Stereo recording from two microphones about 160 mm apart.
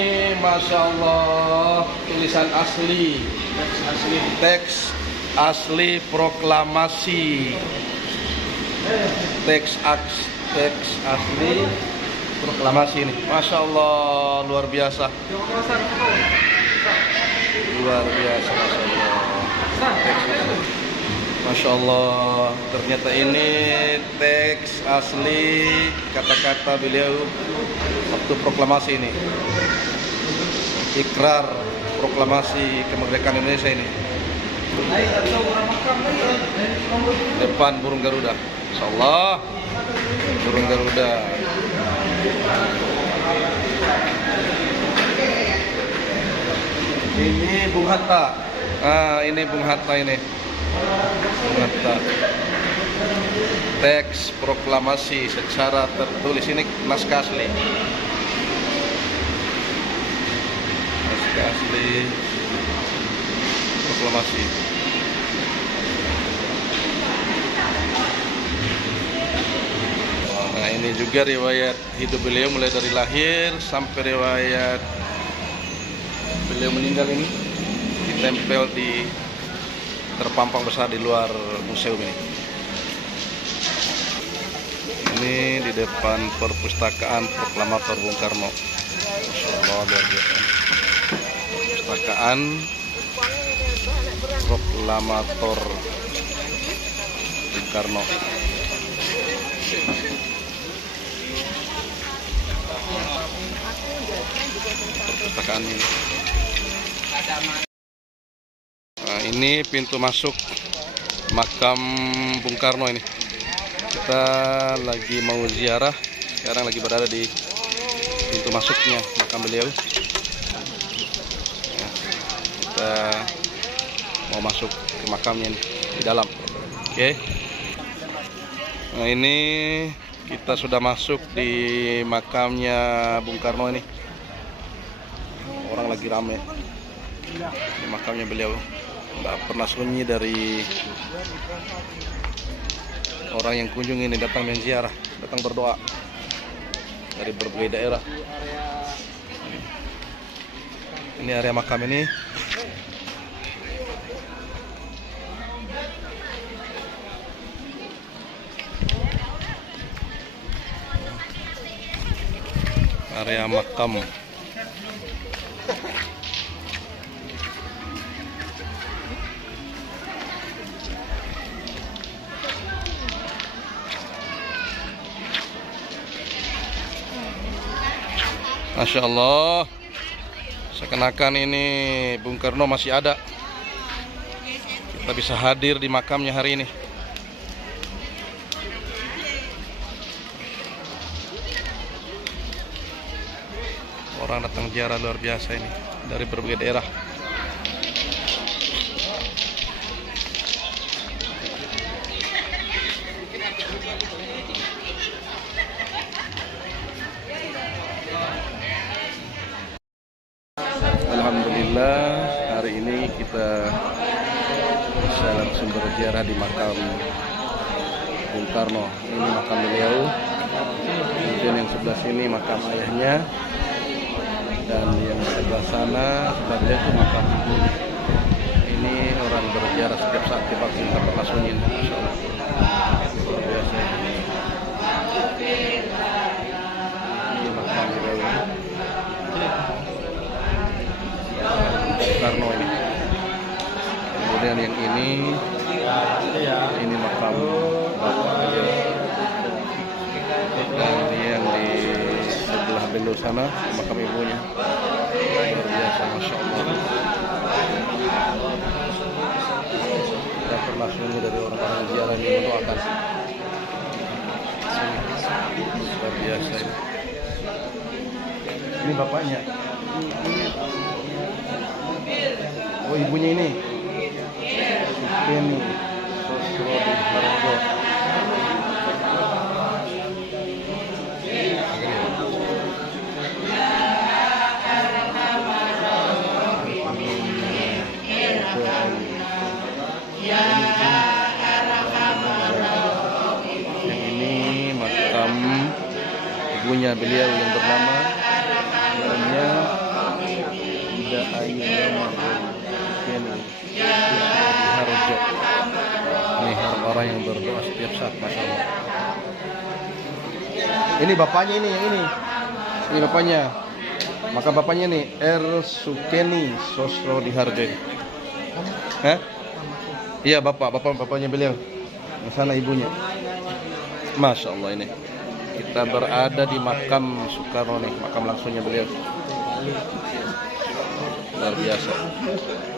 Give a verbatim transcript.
Masya Allah, tulisan asli, teks asli, teks asli proklamasi, teks aks, teks asli proklamasi ini. Masya Allah, luar biasa, luar biasa, Masya Allah. Teks asli. Masya Allah, ternyata ini teks asli kata-kata beliau waktu proklamasi ini. Ikrar proklamasi kemerdekaan Indonesia ini. Depan burung Garuda. Insyaallah burung Garuda. Ini Bung Hatta. Ah, ini Bung Hatta ini. Bung Hatta. Teks proklamasi secara tertulis ini naskah asli. Asli proklamasi. Nah, ini juga riwayat hidup beliau mulai dari lahir sampai riwayat beliau meninggal ini ditempel di terpampang besar di luar museum ini. Ini di depan perpustakaan proklamator Bung Karno. Insyaallah luar biasa. Perpustakaan proklamator Bung Karno. Perpustakaan ini. Nah, ini pintu masuk makam Bung Karno ini. Kita lagi mau ziarah, sekarang lagi berada di pintu masuknya makam beliau. Kita mau masuk ke makamnya nih, di dalam. Oke. Nah, ini kita sudah masuk di makamnya Bung Karno ini. Orang lagi rame di makamnya beliau. Nggak pernah sunyi dari orang yang kunjung ini, datang menziarah, datang berdoa dari berbagai daerah. Ini area makam ini. Area makam Masya Allah, seakan-akan ini Bung Karno masih ada. Kita bisa hadir di makamnya hari ini. Orang datang ziarah luar biasa ini dari berbagai daerah. Alhamdulillah, hari ini kita bisa langsung berziarah di makam Bung Karno. Ini makam beliau. Kemudian yang sebelah sini makam ayahnya. Dan yang sebelah sana sebenarnya itu makam ibunya. Ini orang berziarah setiap saat di vaksin tak pernah sunyi. Masya Allah, luar biasa. Ini makam beliau Bung Karno ini. Kemudian yang ini, ini makam bapak beliau. Dan yang di sebelah beliau sana makam ibunya. Luar biasa, Masya Allah. Kita pernah sunyi dari orang-orang ziarah ini mendoakan. Luar biasa ini. Ini bapaknya. Oh, ibunya ini. Sukeni Sosrodi Harjo. Yang ini makam ibunya beliau yang bernama namanya Ida Ayu Harjo. Ini orang-orang yang berdoa setiap saat, Masya Allah. Ini bapaknya ini, yang ini. Ini bapaknya. Maka bapaknya nih R. Sukeni Sosrodi Harjo ini. Hah? Iya, bapak, bapak bapaknya beliau. Di sana ibunya. Masya Allah ini. Kita berada di makam Soekarno nih, makam langsungnya beliau. Luar biasa.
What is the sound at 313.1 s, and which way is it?
A man's voice, 30° right (ahead or behind).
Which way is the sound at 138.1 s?
Centre (ahead or behind).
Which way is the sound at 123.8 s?
65° left (ahead or behind).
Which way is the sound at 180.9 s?
Centre (ahead or behind).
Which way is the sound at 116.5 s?
20° right (ahead or behind).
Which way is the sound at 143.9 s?
5° right (ahead or behind).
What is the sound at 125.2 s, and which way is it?
Speech, 60° left (ahead or behind).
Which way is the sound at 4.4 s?
20° right (ahead or behind).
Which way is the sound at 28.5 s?
15° right (ahead or behind).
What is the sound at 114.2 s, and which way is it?
Speech, 5° left (ahead or behind).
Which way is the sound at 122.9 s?
5° right (ahead or behind).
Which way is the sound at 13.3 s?
10° right (ahead or behind).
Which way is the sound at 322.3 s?
20° right (ahead or behind).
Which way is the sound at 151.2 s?
15° right (ahead or behind).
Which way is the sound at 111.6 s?
5° left (ahead or behind).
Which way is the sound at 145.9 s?
35° left (ahead or behind).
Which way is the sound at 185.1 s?
Centre (ahead or behind).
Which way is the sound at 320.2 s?
5° right (ahead or behind).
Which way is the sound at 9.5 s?
15° right (ahead or behind).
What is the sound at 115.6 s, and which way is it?
Speech, 5° right (ahead or behind).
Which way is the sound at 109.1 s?
Centre (ahead or behind).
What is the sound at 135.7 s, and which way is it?
Music, 20° right (ahead or behind).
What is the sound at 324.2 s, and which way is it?
A man's voice, 10° right (ahead or behind).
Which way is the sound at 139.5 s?
15° left (ahead or behind).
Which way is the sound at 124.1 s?
60° left (ahead or behind).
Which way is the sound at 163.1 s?
Centre (ahead or behind).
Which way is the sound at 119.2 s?
30° right (ahead or behind).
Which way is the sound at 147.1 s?
10° right (ahead or behind).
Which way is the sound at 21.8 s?
15° right (ahead or behind).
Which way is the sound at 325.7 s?
5° right (ahead or behind).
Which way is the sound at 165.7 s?
15° left (ahead or behind).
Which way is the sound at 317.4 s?
10° right (ahead or behind).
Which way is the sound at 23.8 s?
15° right (ahead or behind).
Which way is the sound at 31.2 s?
15° right (ahead or behind).